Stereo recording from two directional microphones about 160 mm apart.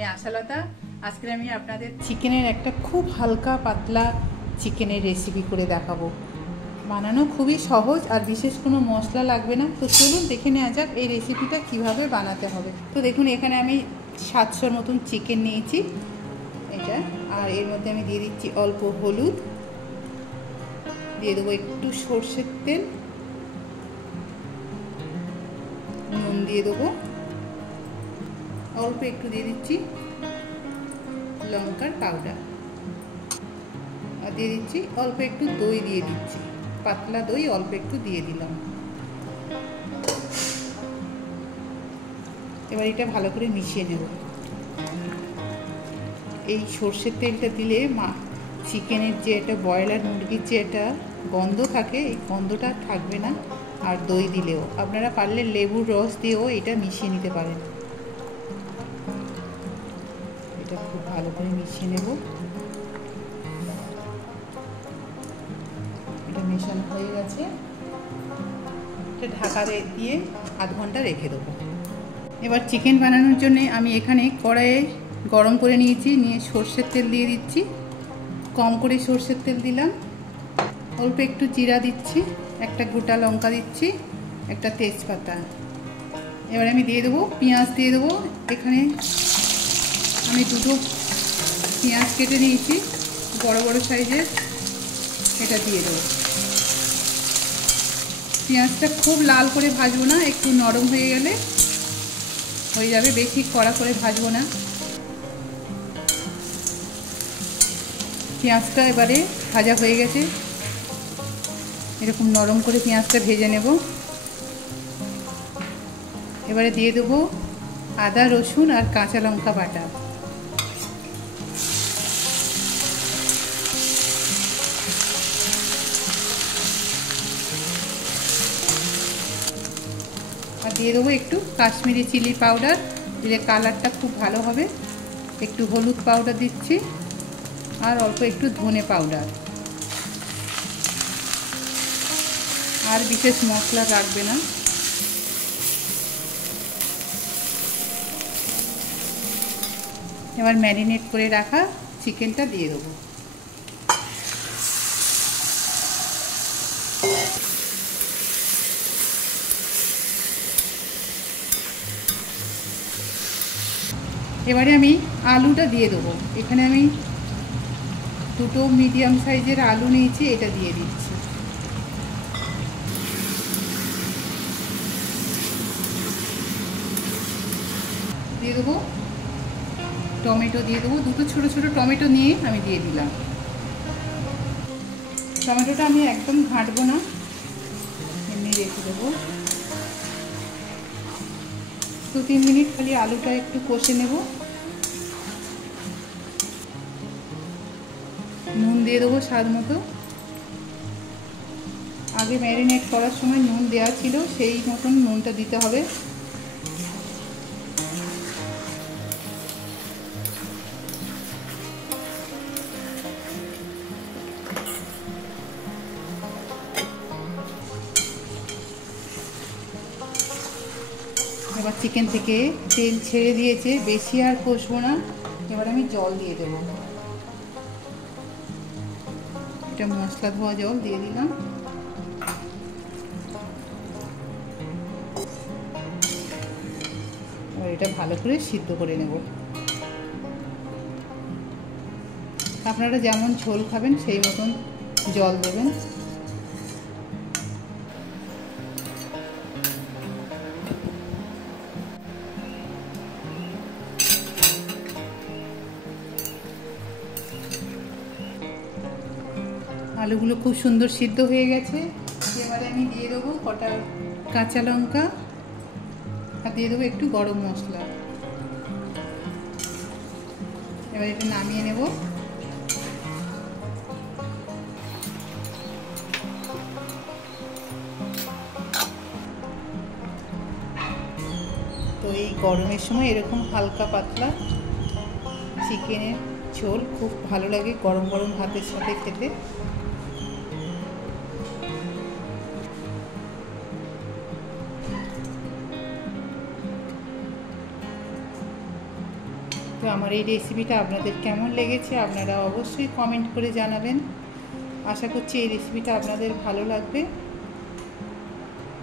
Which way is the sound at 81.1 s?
60° left (ahead or behind).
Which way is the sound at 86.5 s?
60° left (ahead or behind).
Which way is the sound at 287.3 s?
55° left (ahead or behind).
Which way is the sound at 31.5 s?
75° left (ahead or behind).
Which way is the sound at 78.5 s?
60° left (ahead or behind).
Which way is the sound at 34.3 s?
65° left (ahead or behind).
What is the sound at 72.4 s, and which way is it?
A woman's voice, 55° left (ahead or behind).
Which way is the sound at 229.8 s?
65° left (ahead or behind).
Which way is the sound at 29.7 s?
75° left (ahead or behind).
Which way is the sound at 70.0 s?
45° left (ahead or behind).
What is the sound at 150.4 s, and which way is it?
Speech, 75° left (ahead or behind).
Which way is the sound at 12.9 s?
55° left (ahead or behind).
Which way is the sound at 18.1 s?
55° left (ahead or behind).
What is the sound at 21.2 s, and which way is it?
Speech, 60° left (ahead or behind).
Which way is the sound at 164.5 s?
75° left (ahead or behind).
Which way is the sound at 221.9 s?
60° left (ahead or behind).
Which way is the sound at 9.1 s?
35° left (ahead or behind).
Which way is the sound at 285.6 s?
50° left (ahead or behind).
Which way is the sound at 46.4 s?
60° left (ahead or behind).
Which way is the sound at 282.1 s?
50° left (ahead or behind).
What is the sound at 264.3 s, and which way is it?
A woman's voice, 70° left (ahead or behind).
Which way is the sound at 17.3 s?
60° left (ahead or behind).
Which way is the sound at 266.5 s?
65° left (ahead or behind).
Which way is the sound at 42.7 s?
60° left (ahead or behind).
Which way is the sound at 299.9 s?
55° left (ahead or behind).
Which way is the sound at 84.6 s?
60° left (ahead or behind).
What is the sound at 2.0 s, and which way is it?
A woman's voice, 35° left (ahead or behind).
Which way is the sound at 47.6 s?
60° left (ahead or behind).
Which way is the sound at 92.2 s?
90° left.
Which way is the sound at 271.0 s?
65° left (ahead or behind).